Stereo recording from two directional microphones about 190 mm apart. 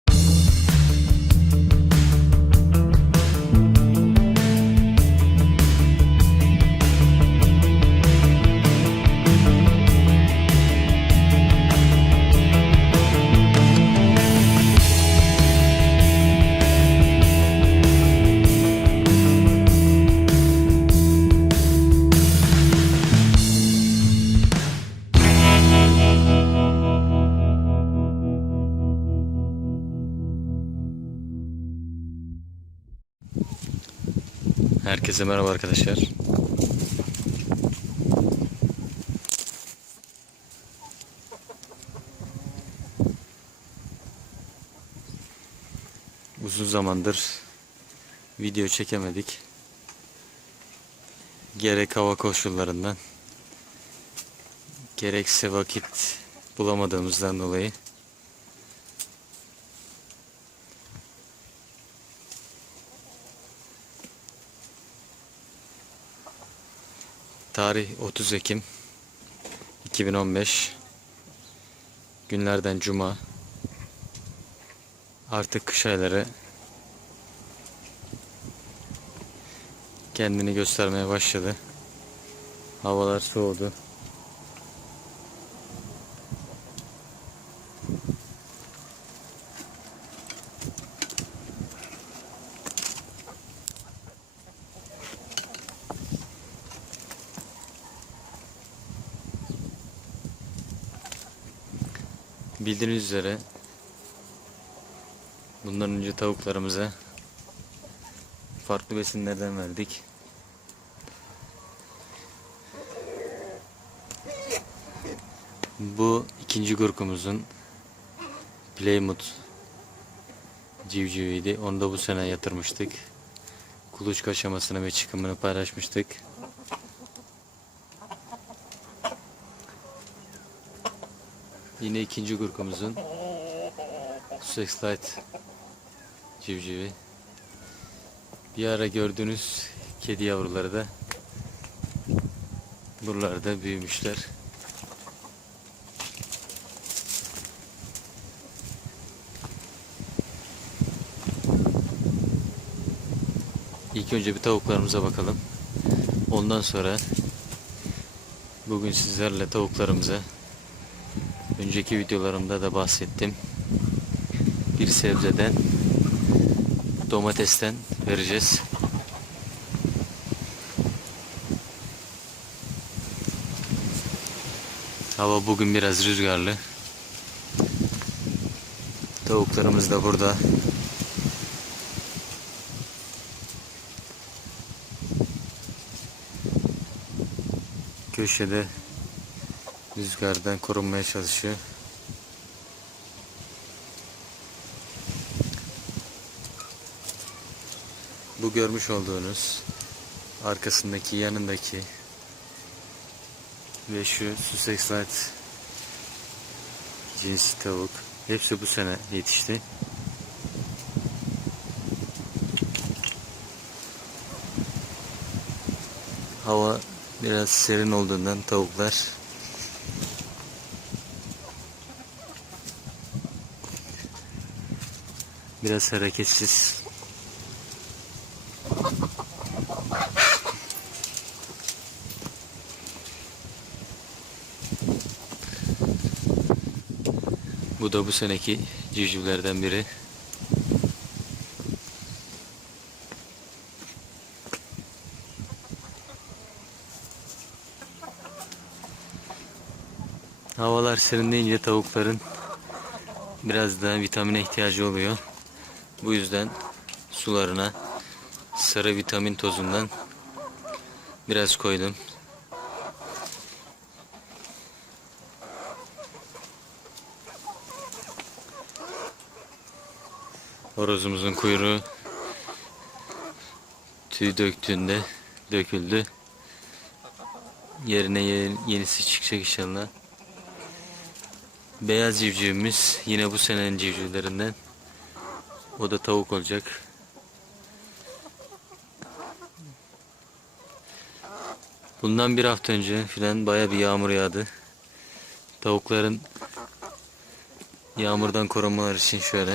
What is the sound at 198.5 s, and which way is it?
Speech, 20° right (ahead or behind).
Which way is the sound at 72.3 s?
Centre (ahead or behind).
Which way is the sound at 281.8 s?
5° right (ahead or behind).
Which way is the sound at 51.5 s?
Centre (ahead or behind).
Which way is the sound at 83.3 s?
15° left (ahead or behind).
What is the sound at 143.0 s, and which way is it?
Speech, 5° right (ahead or behind).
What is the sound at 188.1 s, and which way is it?
Speech, 10° right (ahead or behind).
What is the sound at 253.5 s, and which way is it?
Speech, 10° right (ahead or behind).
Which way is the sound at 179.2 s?
15° right (ahead or behind).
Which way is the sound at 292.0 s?
5° right (ahead or behind).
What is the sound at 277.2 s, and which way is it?
Goose, 25° right (ahead or behind).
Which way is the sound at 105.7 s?
5° right (ahead or behind).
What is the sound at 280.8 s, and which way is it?
Printer, 10° right (ahead or behind).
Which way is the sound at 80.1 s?
5° right (ahead or behind).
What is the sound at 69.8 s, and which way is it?
Speech, 5° right (ahead or behind).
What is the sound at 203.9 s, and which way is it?
Speech, 10° right (ahead or behind).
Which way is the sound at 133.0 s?
40° left (ahead or behind).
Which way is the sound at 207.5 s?
10° right (ahead or behind).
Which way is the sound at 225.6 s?
10° right (ahead or behind).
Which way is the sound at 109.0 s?
10° right (ahead or behind).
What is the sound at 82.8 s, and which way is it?
Speech, centre (ahead or behind).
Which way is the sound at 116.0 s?
Centre (ahead or behind).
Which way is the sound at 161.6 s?
5° right (ahead or behind).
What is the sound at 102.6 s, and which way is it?
Speech, centre (ahead or behind).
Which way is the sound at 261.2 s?
5° right (ahead or behind).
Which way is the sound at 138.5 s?
Centre (ahead or behind).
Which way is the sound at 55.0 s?
Centre (ahead or behind).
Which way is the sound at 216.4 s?
15° right (ahead or behind).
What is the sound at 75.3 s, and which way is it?
Speech, 10° right (ahead or behind).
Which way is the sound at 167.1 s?
Centre (ahead or behind).